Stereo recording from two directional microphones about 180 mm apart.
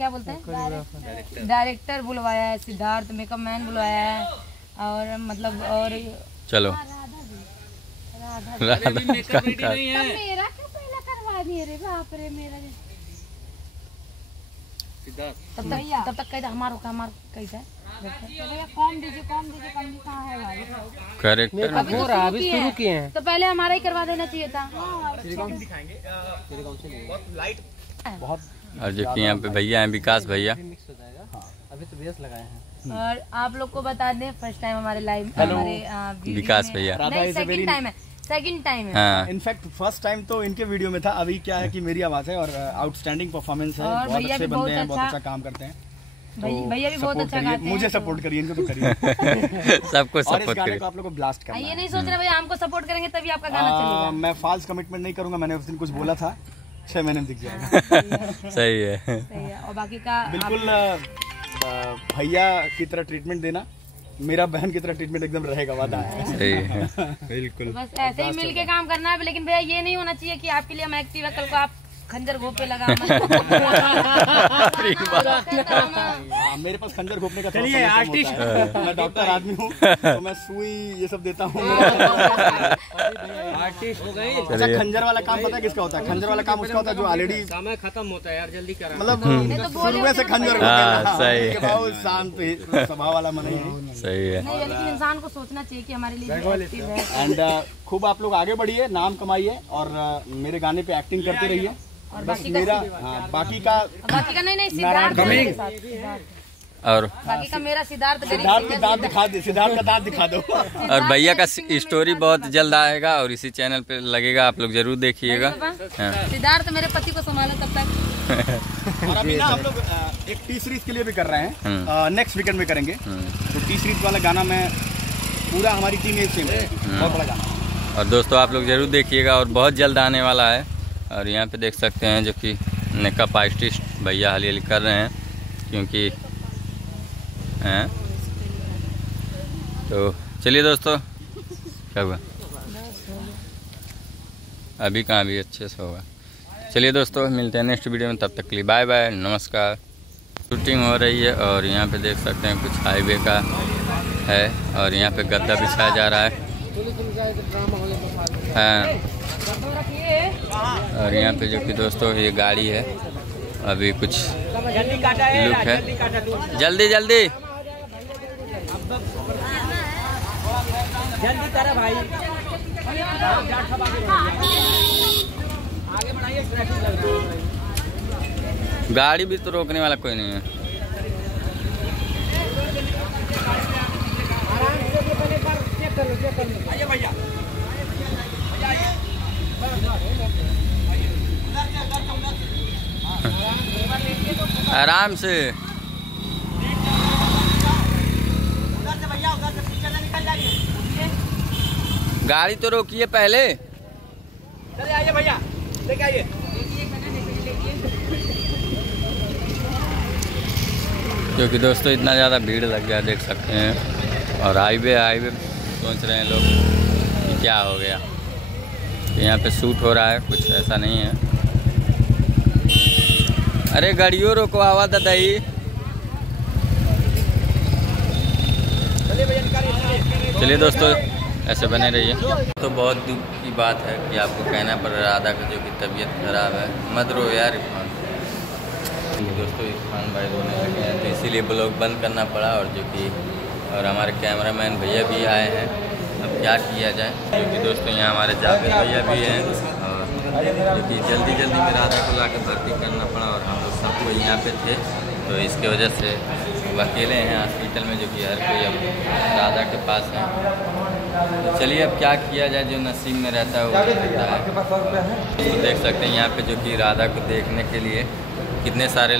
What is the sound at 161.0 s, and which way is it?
Speech, 20° right (ahead or behind).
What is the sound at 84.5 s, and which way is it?
Speech, 25° left (ahead or behind).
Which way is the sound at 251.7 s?
20° left (ahead or behind).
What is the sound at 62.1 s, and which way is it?
Speech, 25° left (ahead or behind).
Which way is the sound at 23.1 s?
10° left (ahead or behind).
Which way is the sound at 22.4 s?
10° left (ahead or behind).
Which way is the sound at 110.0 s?
75° left (ahead or behind).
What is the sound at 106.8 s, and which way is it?
Speech, centre (ahead or behind).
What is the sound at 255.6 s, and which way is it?
A man's voice, centre (ahead or behind).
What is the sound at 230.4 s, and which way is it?
Speech, 10° right (ahead or behind).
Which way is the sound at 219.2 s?
15° right (ahead or behind).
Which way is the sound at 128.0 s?
Centre (ahead or behind).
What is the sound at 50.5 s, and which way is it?
Speech, 20° left (ahead or behind).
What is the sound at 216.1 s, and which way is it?
Speech, 20° right (ahead or behind).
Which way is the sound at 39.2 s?
30° left (ahead or behind).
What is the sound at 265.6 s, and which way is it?
A man's voice, centre (ahead or behind).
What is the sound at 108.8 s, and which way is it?
Speech, 30° left (ahead or behind).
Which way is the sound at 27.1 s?
60° left (ahead or behind).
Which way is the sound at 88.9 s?
25° left (ahead or behind).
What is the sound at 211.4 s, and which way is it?
Speech, 25° right (ahead or behind).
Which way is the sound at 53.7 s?
30° left (ahead or behind).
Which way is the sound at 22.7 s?
10° right (ahead or behind).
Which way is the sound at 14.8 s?
25° left (ahead or behind).